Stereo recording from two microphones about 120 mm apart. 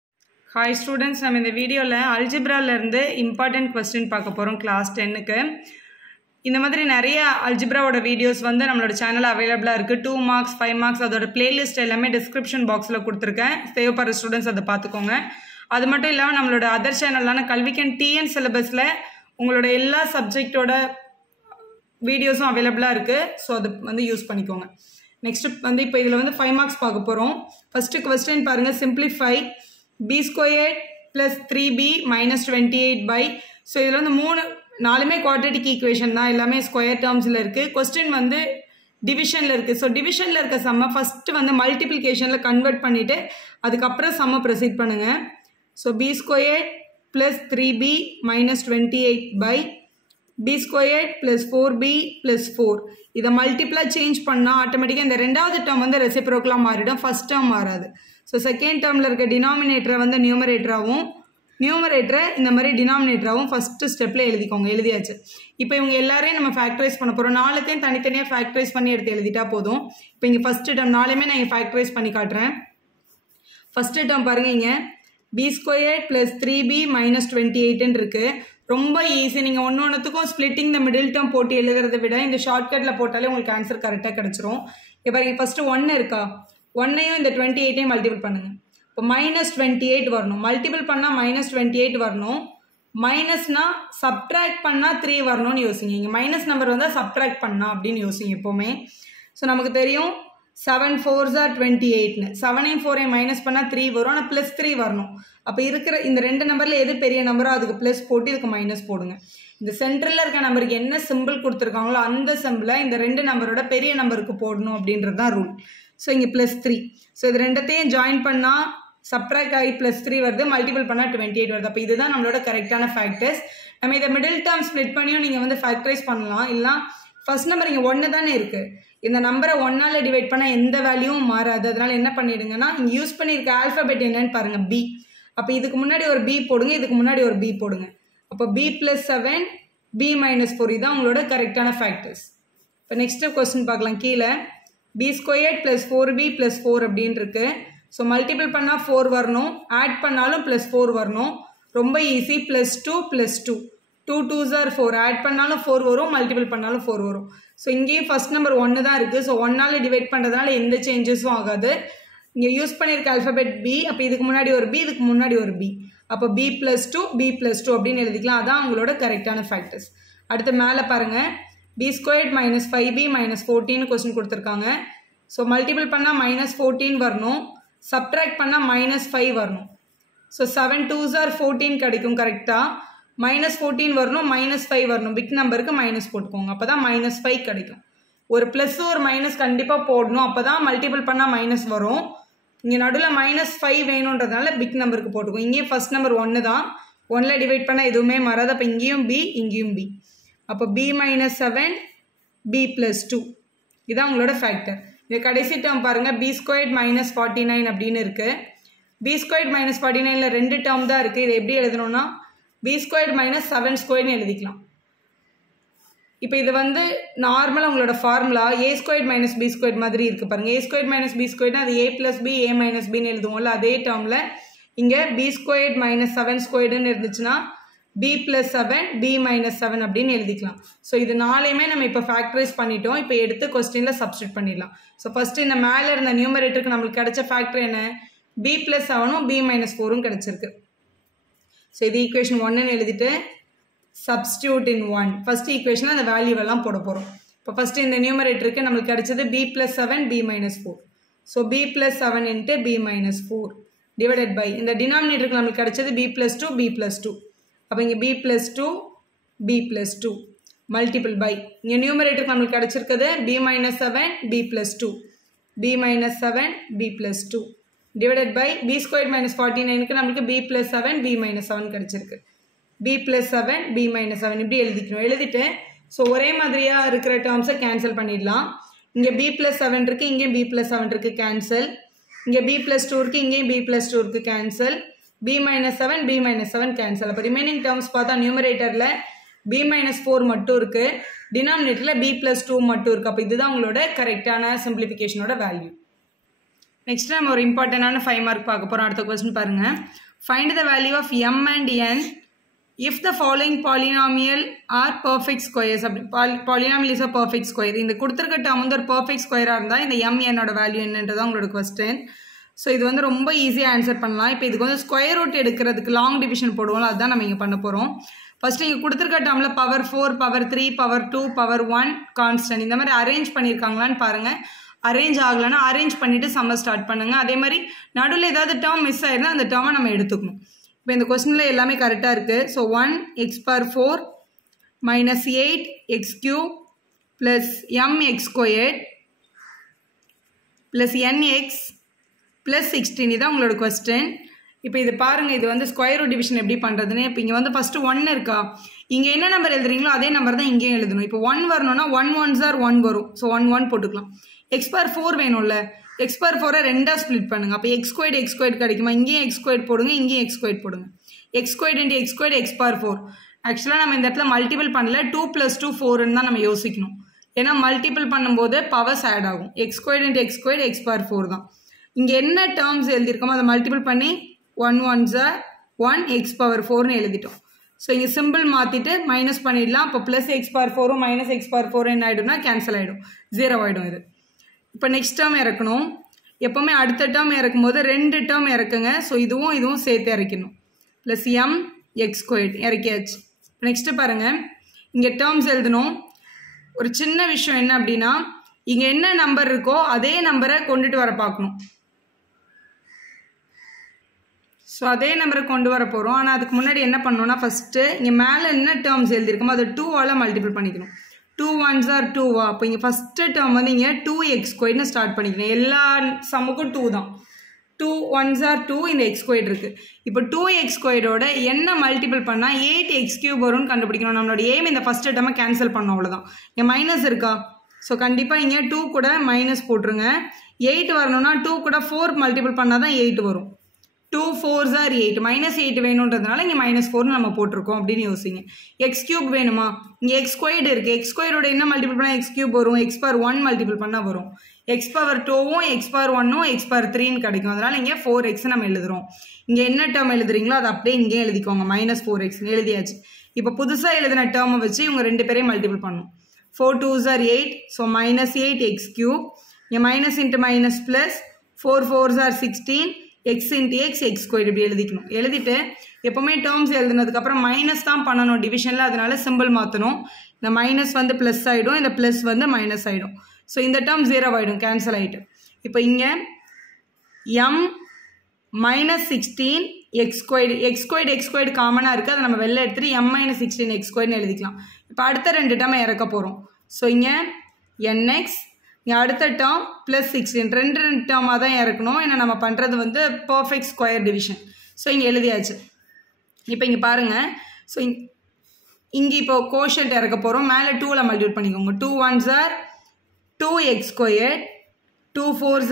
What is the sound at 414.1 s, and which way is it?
Speech, 30° right (ahead or behind).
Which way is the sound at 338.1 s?
30° right (ahead or behind).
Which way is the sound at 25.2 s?
40° right (ahead or behind).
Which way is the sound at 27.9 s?
35° right (ahead or behind).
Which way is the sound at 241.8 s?
40° right (ahead or behind).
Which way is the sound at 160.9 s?
40° right (ahead or behind).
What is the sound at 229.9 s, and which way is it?
A woman's voice, 40° right (ahead or behind).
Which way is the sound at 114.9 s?
40° right (ahead or behind).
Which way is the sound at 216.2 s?
40° right (ahead or behind).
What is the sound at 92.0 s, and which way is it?
A woman's voice, 50° right (ahead or behind).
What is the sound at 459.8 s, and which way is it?
Speech, 30° right (ahead or behind).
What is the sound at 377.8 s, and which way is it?
Speech, 40° right (ahead or behind).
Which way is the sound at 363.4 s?
25° right (ahead or behind).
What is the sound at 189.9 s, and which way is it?
A woman's voice, 25° right (ahead or behind).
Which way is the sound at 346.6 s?
30° right (ahead or behind).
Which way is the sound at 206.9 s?
30° right (ahead or behind).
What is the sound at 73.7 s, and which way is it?
Speech, 45° right (ahead or behind).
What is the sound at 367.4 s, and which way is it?
Speech, 30° right (ahead or behind).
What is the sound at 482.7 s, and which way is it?
Speech, 25° right (ahead or behind).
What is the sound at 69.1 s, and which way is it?
Speech, 40° right (ahead or behind).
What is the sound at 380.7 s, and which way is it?
Speech, 15° left (ahead or behind).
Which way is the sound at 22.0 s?
20° right (ahead or behind).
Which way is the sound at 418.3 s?
35° right (ahead or behind).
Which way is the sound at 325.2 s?
30° right (ahead or behind).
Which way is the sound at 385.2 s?
30° right (ahead or behind).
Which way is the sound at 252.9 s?
40° right (ahead or behind).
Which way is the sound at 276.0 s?
55° right (ahead or behind).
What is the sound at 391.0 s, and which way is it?
A man's voice, 30° right (ahead or behind).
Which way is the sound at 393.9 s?
40° right (ahead or behind).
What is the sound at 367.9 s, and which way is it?
A woman's voice, 30° right (ahead or behind).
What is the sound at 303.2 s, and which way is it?
A woman's voice, 25° right (ahead or behind).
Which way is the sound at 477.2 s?
20° right (ahead or behind).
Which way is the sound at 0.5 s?
15° right (ahead or behind).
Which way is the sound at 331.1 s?
35° right (ahead or behind).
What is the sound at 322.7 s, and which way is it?
Speech, 30° right (ahead or behind).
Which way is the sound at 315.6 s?
30° right (ahead or behind).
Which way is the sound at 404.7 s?
25° right (ahead or behind).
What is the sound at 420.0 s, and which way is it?
Speech, 25° right (ahead or behind).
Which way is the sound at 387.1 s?
30° right (ahead or behind).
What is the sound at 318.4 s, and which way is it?
A woman's voice, 30° right (ahead or behind).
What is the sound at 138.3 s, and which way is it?
Speech, 45° right (ahead or behind).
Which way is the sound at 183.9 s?
25° right (ahead or behind).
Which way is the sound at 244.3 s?
40° right (ahead or behind).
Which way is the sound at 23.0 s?
20° right (ahead or behind).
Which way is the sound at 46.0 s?
40° right (ahead or behind).